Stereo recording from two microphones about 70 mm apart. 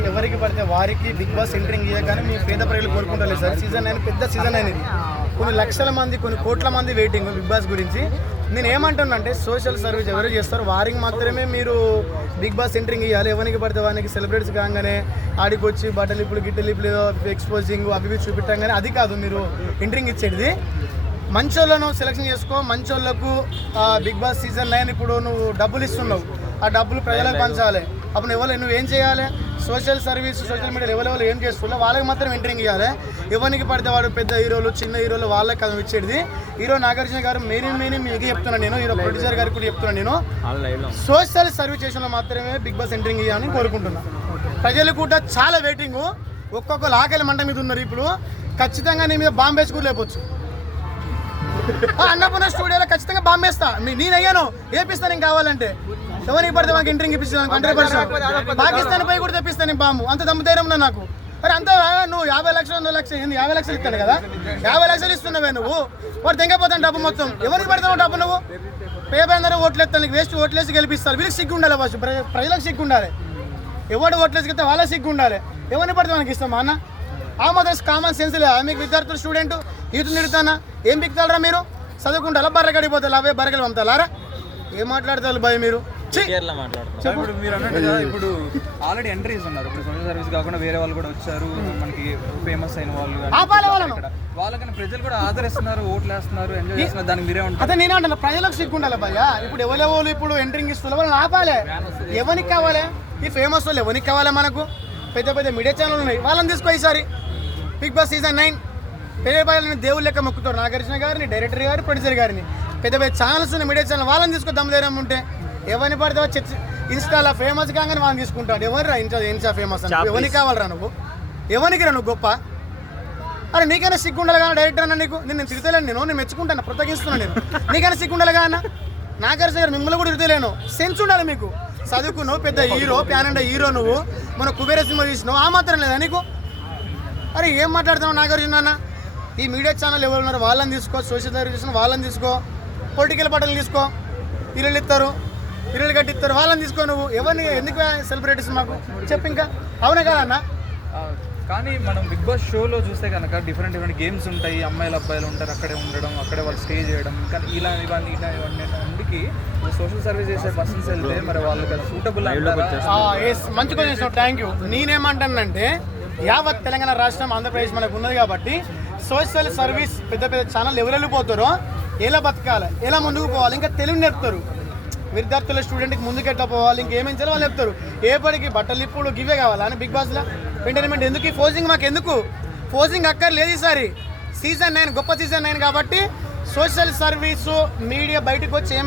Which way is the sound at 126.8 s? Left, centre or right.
Right.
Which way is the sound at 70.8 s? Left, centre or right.
Right.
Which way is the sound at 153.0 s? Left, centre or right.
Right.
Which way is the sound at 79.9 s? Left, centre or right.
Right.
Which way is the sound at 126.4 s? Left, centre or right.
Right.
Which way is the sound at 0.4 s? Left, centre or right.
Right.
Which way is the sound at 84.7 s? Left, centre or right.
Right.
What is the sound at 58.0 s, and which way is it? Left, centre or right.
Speech, centre.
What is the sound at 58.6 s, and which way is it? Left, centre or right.
Speech, right.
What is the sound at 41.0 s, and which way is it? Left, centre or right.
Speech, right.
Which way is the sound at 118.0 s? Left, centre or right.
Right.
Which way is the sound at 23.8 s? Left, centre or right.
Right.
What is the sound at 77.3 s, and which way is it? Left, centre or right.
A man's voice, right.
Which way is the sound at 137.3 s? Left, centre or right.
Right.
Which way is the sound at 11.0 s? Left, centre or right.
Right.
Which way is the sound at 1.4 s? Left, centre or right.
Right.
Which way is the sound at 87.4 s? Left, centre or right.
Right.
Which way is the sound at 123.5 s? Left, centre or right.
Right.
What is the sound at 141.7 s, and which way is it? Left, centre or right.
Speech, right.